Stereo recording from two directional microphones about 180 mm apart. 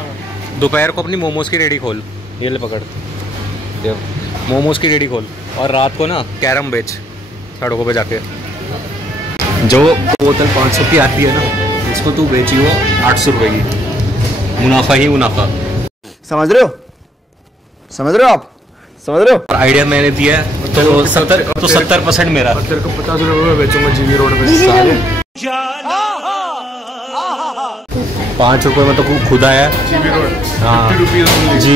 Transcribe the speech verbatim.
दोपहर को अपनी मोमोज की रेडी खोल, ये ले पकड़, ये मोमोज की रेडी खोल, और रात को ना कैरम बेच सड़कों पे जाके। जो बोतल पाँच सौ की आती है ना, उसको तू बेची हो आठ सौ रुपये की, मुनाफा ही मुनाफा। समझ रहे हो, समझ रहे हो आप, समझ रहे हो? आइडिया मैंने दिया है तो सत्तर तो सत्तर परसेंट मेरा। तेरे को पचास रुपये में बेचूंगा जीवी रोड पे। पाँच रुपये में तो खुद आया जीवी रोड। हाँ जी।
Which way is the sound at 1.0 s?
25° left (ahead or behind).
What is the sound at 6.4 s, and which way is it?
Speech, 15° left (ahead or behind).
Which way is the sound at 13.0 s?
Centre (ahead or behind).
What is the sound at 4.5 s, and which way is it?
Speech, 25° left (ahead or behind).